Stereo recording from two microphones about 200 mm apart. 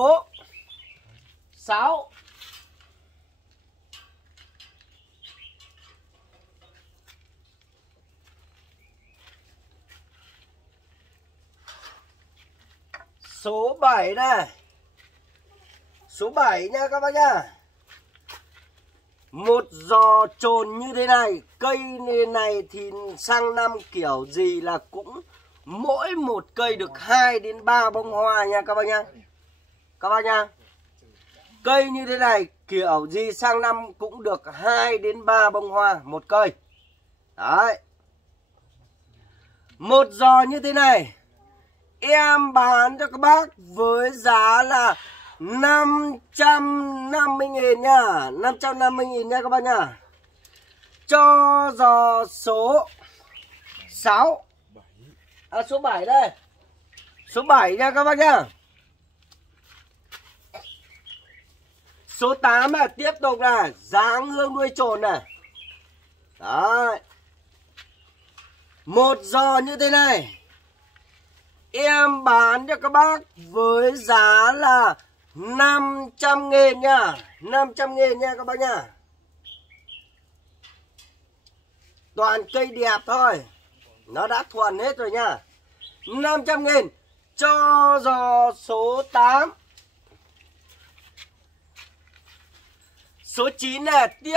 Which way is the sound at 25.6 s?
Centre (ahead or behind).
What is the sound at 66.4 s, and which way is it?
Speech, 5° left (ahead or behind).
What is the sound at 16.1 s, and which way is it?
Speech, 15° left (ahead or behind).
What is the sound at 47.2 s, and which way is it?
Speech, 5° left (ahead or behind).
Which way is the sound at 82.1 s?
15° left (ahead or behind).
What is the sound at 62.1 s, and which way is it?
Speech, 5° left (ahead or behind).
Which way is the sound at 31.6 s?
10° right (ahead or behind).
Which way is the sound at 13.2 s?
5° left (ahead or behind).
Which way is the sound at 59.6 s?
10° right (ahead or behind).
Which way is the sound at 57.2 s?
10° left (ahead or behind).